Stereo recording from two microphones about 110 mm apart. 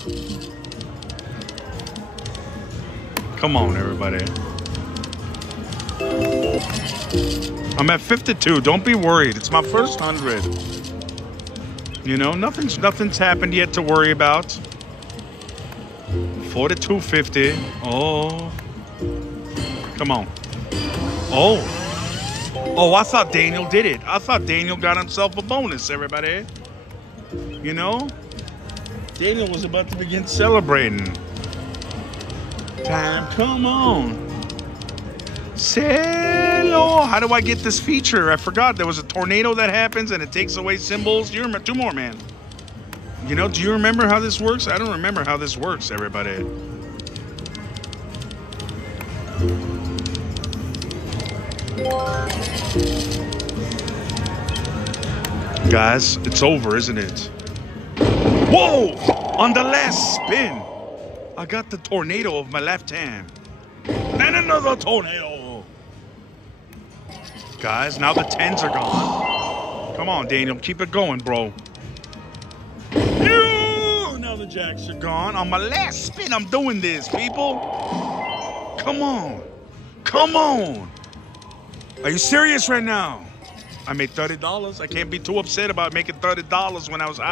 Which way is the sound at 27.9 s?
35° left (ahead or behind).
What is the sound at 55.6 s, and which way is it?
Speech, 20° right (ahead or behind).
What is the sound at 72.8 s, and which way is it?
Music, centre (ahead or behind).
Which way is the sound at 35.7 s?
20° right (ahead or behind).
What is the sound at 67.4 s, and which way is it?
Music, centre (ahead or behind).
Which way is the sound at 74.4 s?
90° right.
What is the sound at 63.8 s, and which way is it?
Music, centre (ahead or behind).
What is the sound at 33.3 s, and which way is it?
Speech, 90° right.